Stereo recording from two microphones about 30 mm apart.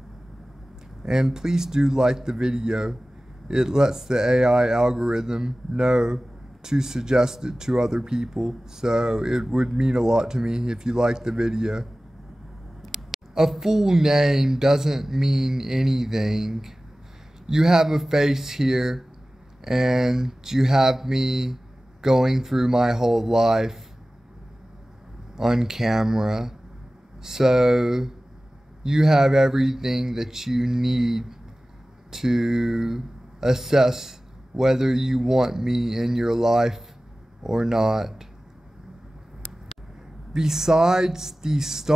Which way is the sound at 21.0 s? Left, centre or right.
Centre.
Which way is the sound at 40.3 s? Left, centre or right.
Centre.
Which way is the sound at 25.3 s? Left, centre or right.
Centre.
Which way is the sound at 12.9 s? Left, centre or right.
Centre.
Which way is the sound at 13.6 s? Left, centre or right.
Centre.